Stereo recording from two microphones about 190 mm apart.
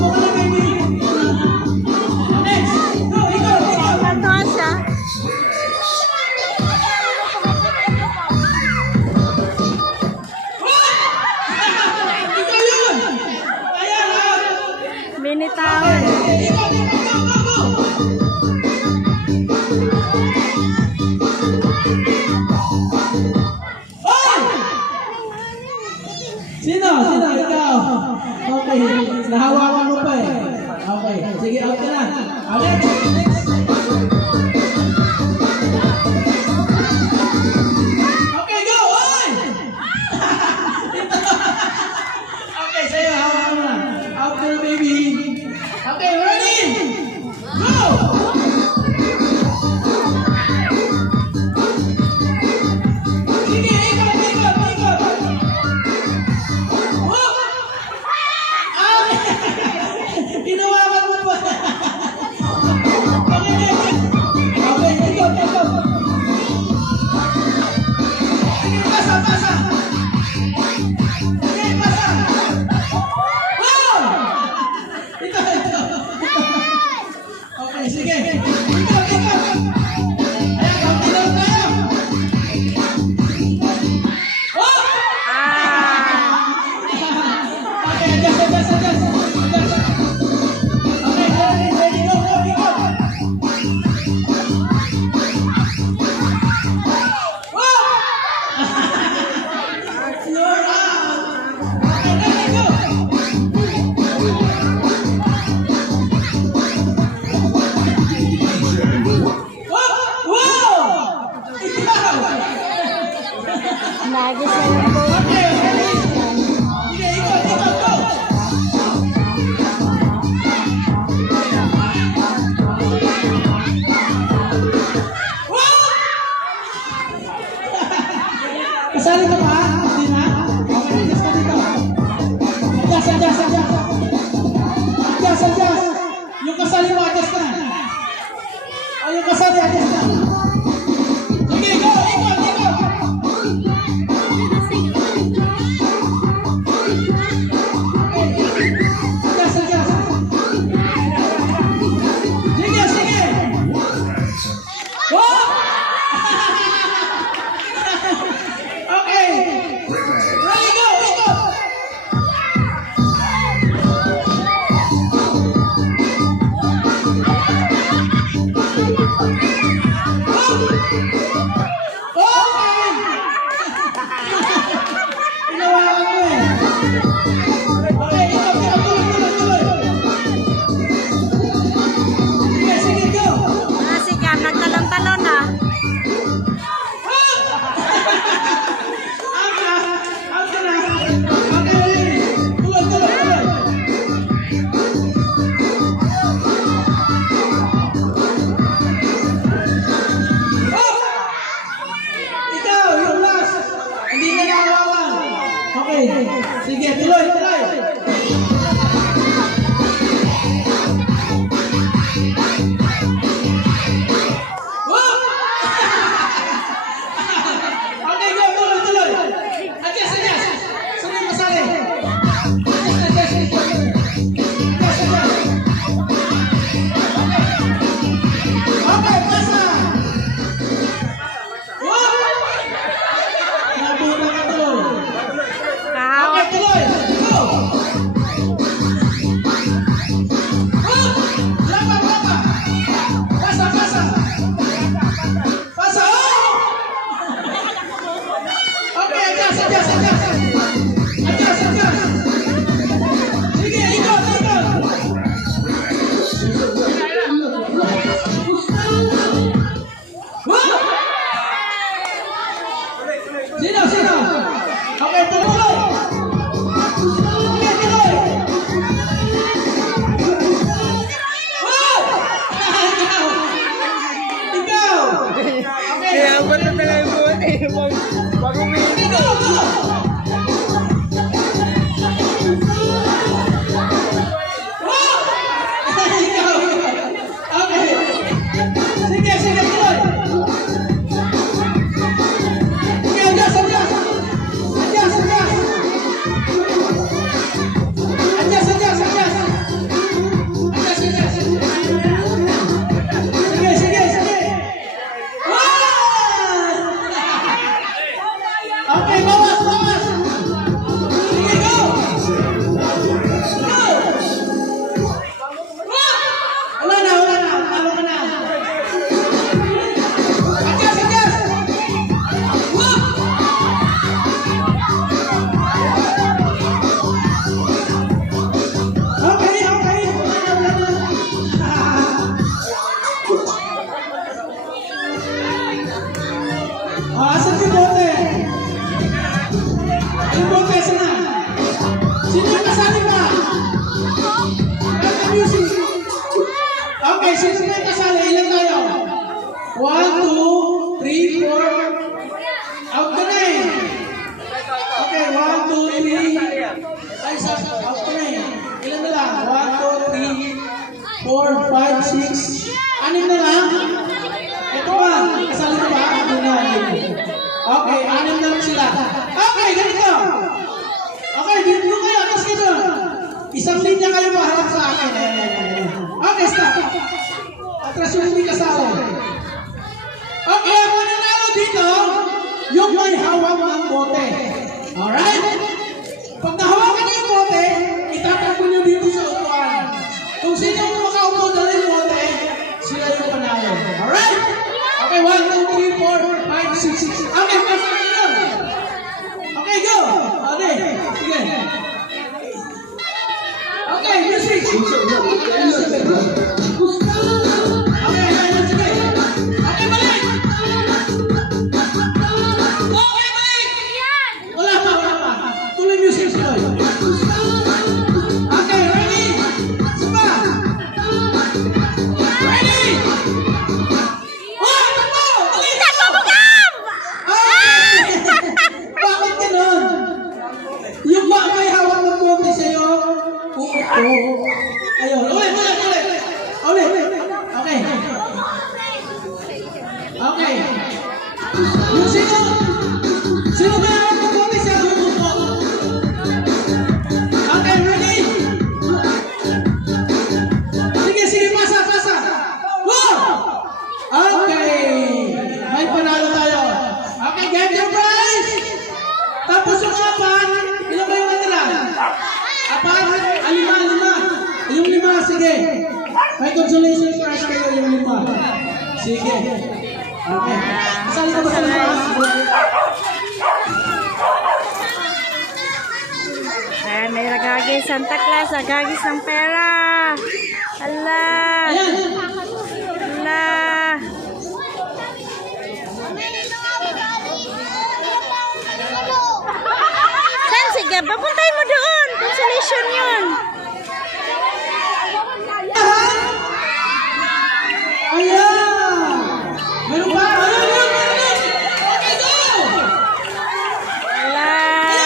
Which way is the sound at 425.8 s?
Centre (ahead or behind).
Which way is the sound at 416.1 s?
60° right (ahead or behind).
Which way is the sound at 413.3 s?
60° right (ahead or behind).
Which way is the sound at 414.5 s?
60° right (ahead or behind).